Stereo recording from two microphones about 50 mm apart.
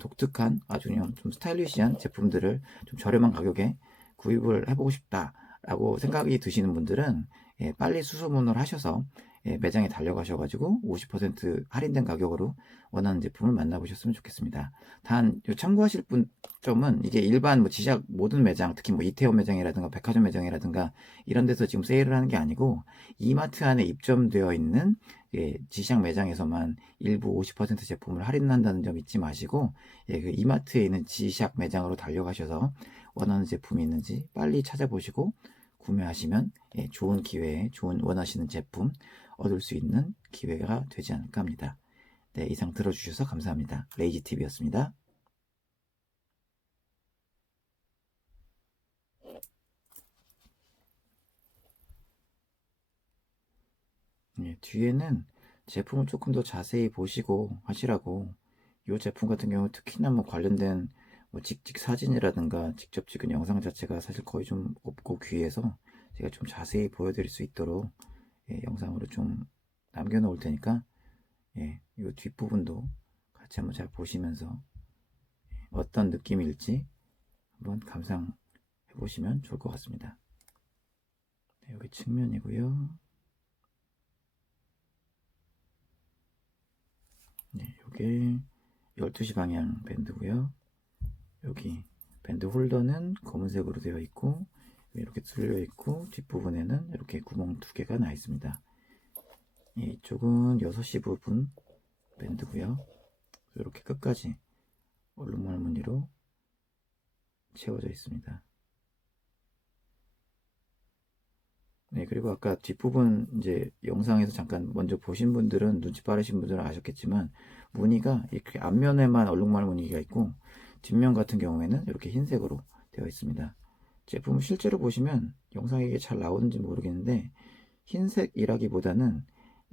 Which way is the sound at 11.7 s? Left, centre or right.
Centre.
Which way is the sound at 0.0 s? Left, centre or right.
Right.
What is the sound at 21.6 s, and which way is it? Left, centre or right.
Speech, right.